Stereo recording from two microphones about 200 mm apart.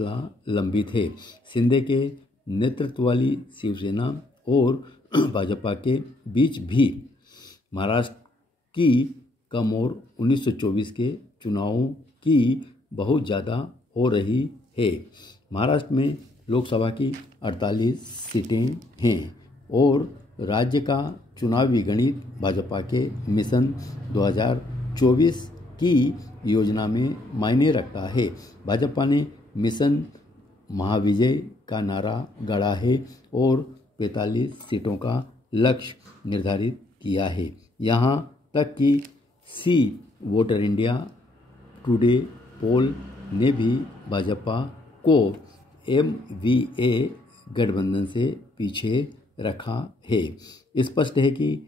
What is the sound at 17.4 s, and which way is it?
Speech, 20° left (ahead or behind).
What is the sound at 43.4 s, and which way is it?
Speech, 25° left (ahead or behind).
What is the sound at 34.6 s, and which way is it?
Speech, 25° left (ahead or behind).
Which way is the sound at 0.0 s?
25° left (ahead or behind).